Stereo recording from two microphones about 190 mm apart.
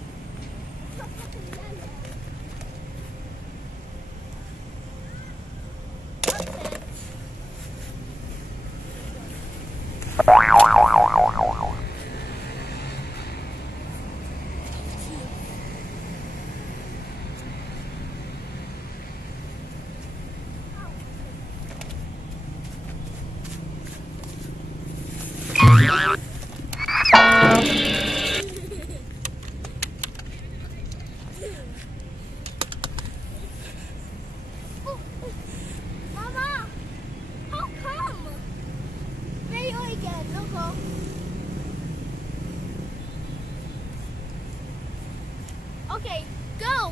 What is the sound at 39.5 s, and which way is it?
Vehicle, 10° right (ahead or behind).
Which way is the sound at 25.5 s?
Centre (ahead or behind).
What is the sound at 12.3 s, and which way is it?
Vehicle, 60° left (ahead or behind).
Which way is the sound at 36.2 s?
5° left (ahead or behind).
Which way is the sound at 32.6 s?
25° right (ahead or behind).